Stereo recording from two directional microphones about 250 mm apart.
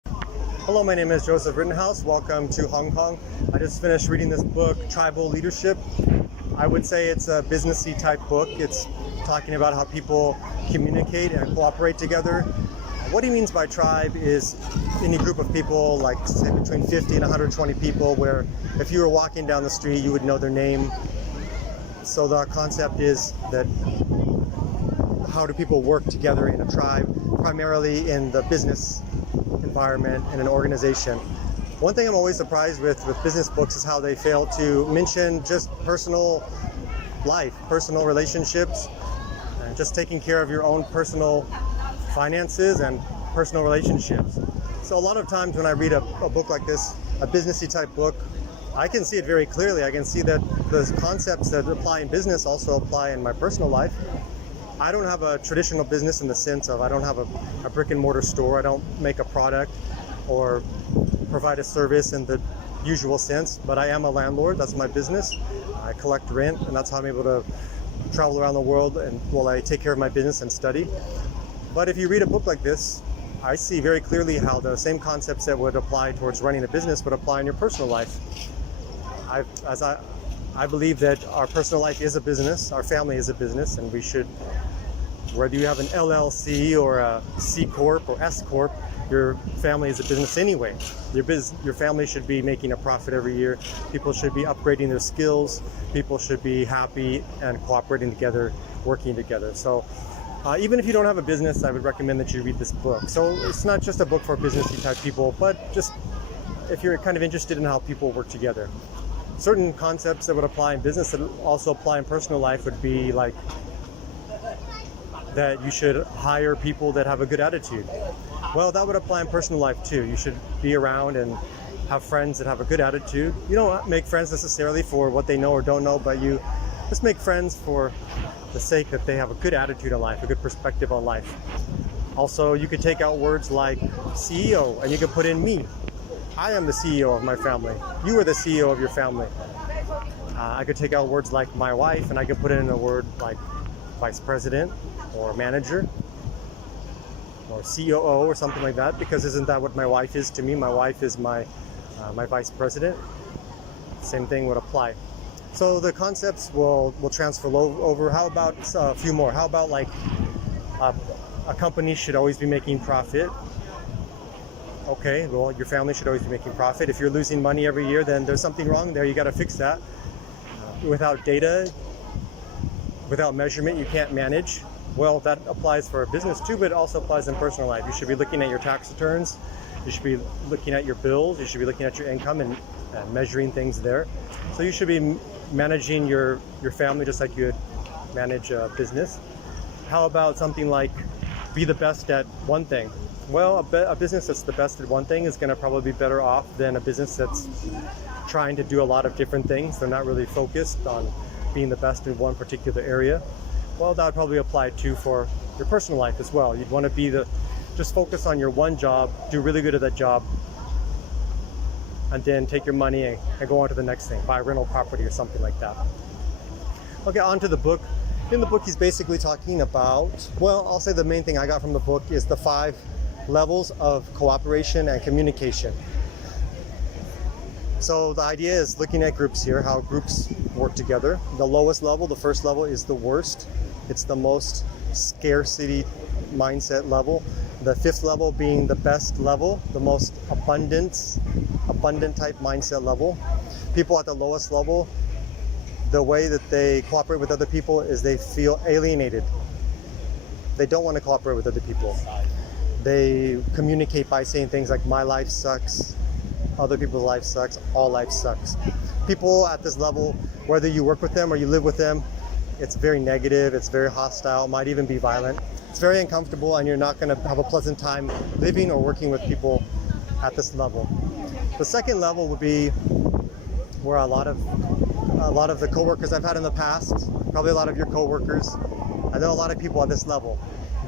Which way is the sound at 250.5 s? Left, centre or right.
Left.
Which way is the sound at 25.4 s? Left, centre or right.
Left.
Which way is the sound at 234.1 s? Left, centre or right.
Left.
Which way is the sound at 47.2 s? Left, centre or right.
Left.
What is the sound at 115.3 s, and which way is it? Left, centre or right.
Speech, left.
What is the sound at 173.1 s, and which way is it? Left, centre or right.
Speech, left.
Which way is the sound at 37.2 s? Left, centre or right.
Left.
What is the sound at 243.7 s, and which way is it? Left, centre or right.
Speech, left.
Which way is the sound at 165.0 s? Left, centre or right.
Left.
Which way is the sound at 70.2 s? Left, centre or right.
Left.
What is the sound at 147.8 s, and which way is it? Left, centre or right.
Speech, left.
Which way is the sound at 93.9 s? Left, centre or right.
Left.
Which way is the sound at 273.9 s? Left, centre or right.
Left.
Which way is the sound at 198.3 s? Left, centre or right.
Left.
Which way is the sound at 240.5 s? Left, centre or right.
Left.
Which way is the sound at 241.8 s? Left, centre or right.
Left.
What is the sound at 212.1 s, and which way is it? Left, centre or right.
Speech, left.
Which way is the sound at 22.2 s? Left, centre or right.
Left.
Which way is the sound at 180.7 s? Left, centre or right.
Left.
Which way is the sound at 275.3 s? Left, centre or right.
Left.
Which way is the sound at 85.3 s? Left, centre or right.
Left.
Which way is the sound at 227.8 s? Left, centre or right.
Left.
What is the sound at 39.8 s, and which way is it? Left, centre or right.
Speech, left.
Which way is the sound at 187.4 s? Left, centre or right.
Left.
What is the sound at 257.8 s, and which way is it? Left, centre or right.
Speech, left.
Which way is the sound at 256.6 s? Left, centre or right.
Left.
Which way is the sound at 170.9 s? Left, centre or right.
Left.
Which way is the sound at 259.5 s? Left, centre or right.
Left.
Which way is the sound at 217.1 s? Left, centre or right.
Left.